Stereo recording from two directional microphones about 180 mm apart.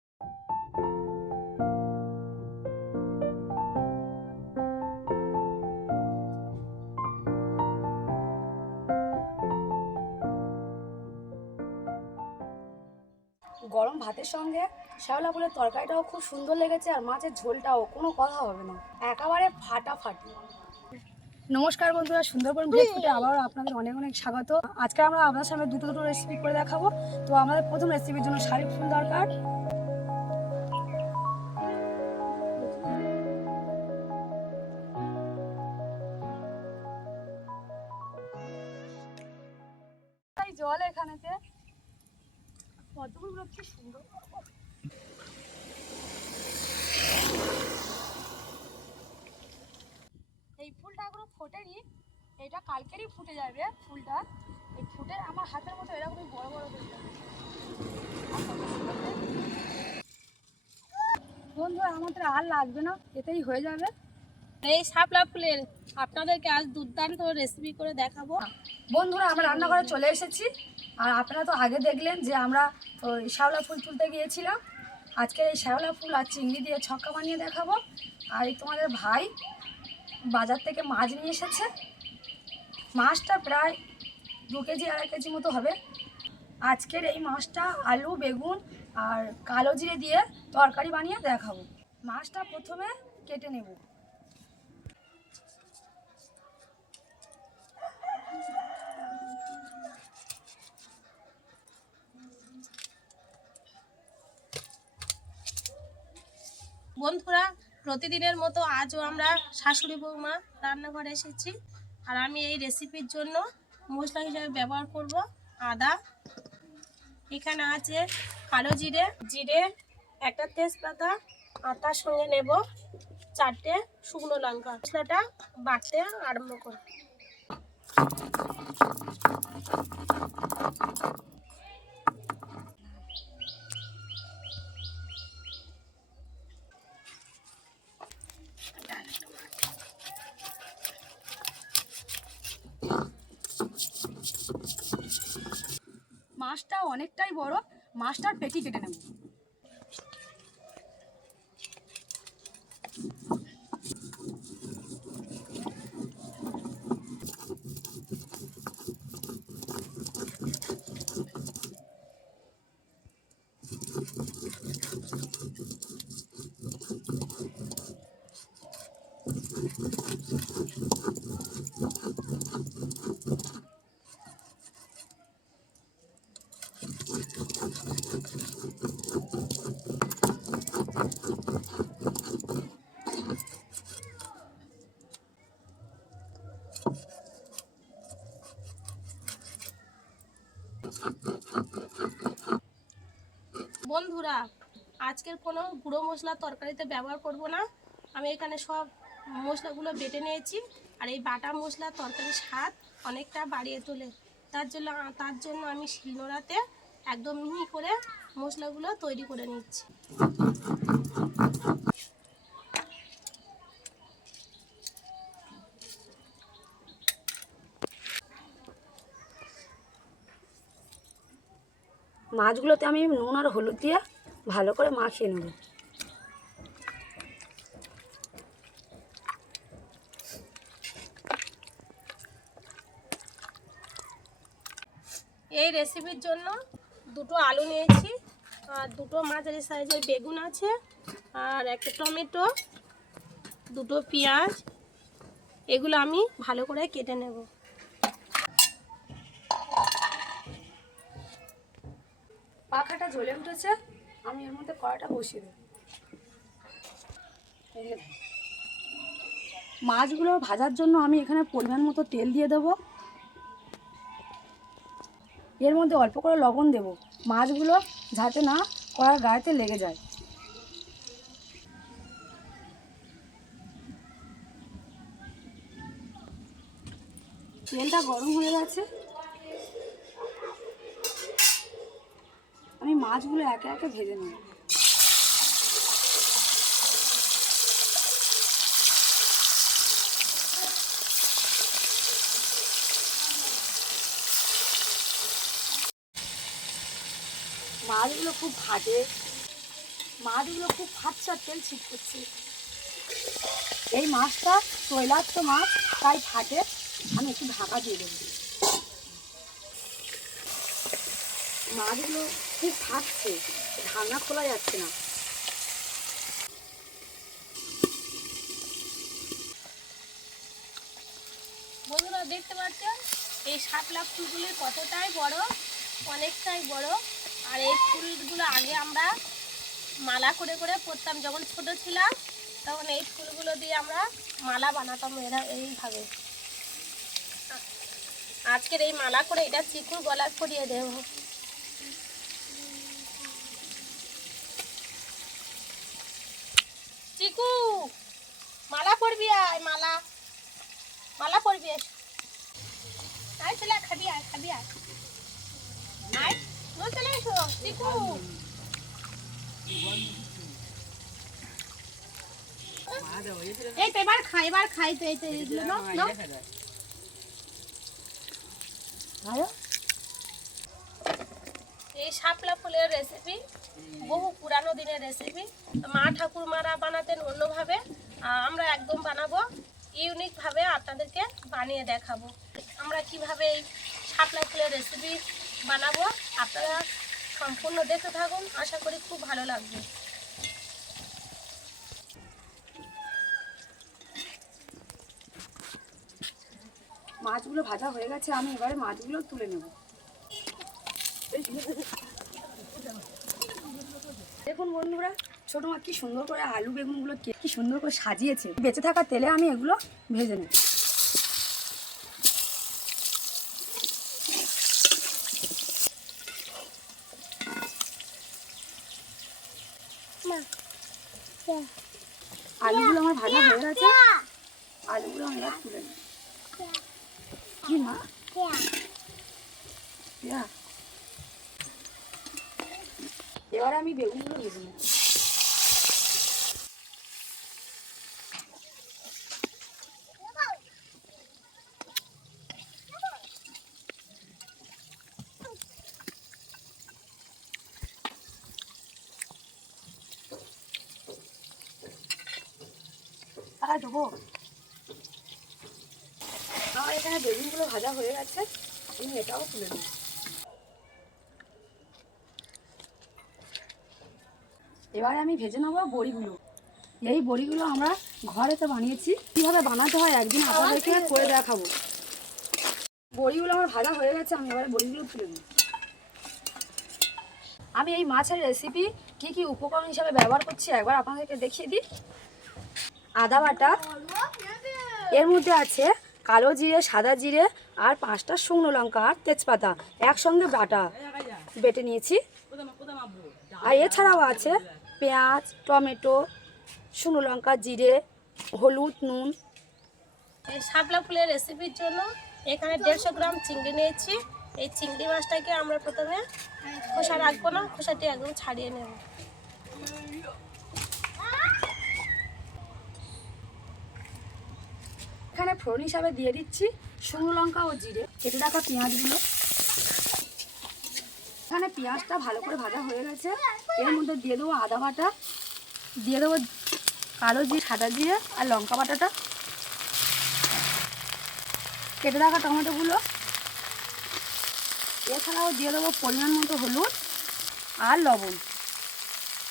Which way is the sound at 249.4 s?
5° left (ahead or behind).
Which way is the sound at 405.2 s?
15° left (ahead or behind).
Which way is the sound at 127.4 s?
5° left (ahead or behind).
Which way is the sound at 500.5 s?
Centre (ahead or behind).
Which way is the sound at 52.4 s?
Centre (ahead or behind).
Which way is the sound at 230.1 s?
Centre (ahead or behind).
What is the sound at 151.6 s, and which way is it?
Cutlery, 5° left (ahead or behind).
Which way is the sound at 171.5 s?
25° left (ahead or behind).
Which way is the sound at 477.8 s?
Centre (ahead or behind).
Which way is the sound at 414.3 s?
10° left (ahead or behind).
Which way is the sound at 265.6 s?
15° left (ahead or behind).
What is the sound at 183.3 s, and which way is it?
Filing, centre (ahead or behind).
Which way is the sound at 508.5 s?
10° left (ahead or behind).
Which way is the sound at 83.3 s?
Centre (ahead or behind).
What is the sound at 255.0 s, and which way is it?
Speech, 10° left (ahead or behind).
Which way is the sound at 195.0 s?
5° left (ahead or behind).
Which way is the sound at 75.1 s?
20° left (ahead or behind).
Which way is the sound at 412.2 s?
30° left (ahead or behind).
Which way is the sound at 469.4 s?
30° left (ahead or behind).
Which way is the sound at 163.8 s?
20° left (ahead or behind).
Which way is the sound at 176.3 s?
5° left (ahead or behind).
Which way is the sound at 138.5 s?
5° left (ahead or behind).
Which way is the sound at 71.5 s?
Centre (ahead or behind).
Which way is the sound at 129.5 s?
5° left (ahead or behind).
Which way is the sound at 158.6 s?
15° left (ahead or behind).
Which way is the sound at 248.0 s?
10° right (ahead or behind).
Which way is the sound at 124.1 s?
25° left (ahead or behind).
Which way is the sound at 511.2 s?
65° left (ahead or behind).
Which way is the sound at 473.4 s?
15° left (ahead or behind).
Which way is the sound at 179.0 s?
25° left (ahead or behind).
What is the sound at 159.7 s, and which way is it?
Pig, 20° left (ahead or behind).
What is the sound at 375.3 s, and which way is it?
A woman's voice, centre (ahead or behind).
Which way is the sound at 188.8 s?
Centre (ahead or behind).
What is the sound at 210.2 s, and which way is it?
Wild animals, centre (ahead or behind).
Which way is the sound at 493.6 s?
25° left (ahead or behind).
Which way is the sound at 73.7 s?
5° right (ahead or behind).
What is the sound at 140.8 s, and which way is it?
Filing, 5° left (ahead or behind).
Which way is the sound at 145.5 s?
25° left (ahead or behind).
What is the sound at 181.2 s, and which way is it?
Horse, 25° left (ahead or behind).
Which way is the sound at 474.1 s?
30° left (ahead or behind).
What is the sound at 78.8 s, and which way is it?
A woman's voice, 5° right (ahead or behind).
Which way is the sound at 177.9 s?
25° left (ahead or behind).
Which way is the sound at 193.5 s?
Centre (ahead or behind).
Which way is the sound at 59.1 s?
40° left (ahead or behind).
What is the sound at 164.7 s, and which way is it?
Sewing machine, 20° left (ahead or behind).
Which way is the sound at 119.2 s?
30° left (ahead or behind).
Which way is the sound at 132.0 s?
5° left (ahead or behind).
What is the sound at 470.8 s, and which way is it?
Speech, 40° left (ahead or behind).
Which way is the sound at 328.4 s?
5° left (ahead or behind).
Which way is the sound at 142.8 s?
20° left (ahead or behind).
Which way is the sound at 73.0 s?
15° left (ahead or behind).